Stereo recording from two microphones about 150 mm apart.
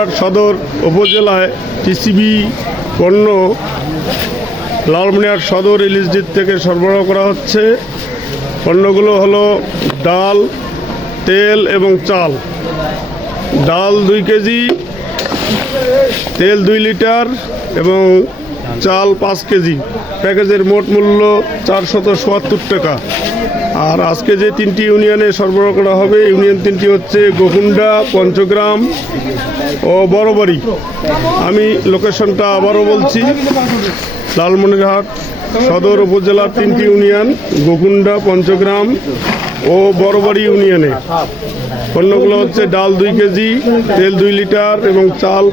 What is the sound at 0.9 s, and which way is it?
Speech, 40° left (ahead or behind).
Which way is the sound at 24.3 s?
10° right (ahead or behind).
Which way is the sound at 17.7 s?
40° left (ahead or behind).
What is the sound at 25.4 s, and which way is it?
Speech, 30° left (ahead or behind).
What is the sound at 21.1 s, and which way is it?
Speech, 25° left (ahead or behind).